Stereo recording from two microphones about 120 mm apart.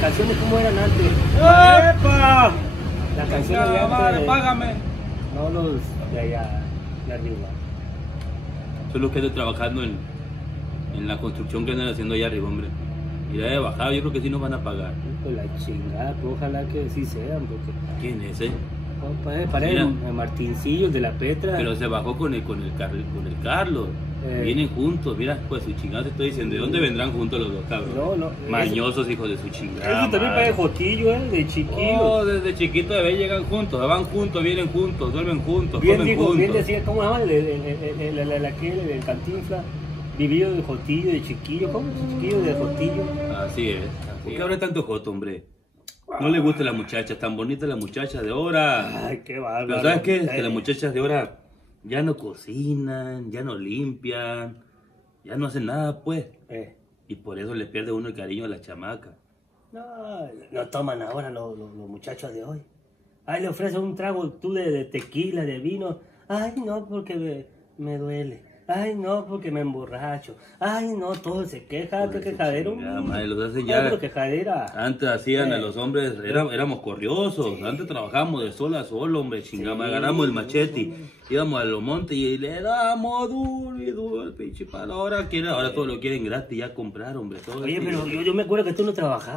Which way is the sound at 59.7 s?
25° right (ahead or behind).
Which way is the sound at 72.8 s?
15° left (ahead or behind).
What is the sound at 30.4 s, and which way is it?
Speech, 20° right (ahead or behind).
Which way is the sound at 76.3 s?
5° left (ahead or behind).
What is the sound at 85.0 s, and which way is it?
A man's voice, 5° left (ahead or behind).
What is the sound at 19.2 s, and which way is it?
Speech, 30° right (ahead or behind).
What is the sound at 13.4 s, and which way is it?
A man's voice, centre (ahead or behind).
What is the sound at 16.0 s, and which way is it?
Speech, 30° right (ahead or behind).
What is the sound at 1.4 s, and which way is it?
A man's voice, 5° left (ahead or behind).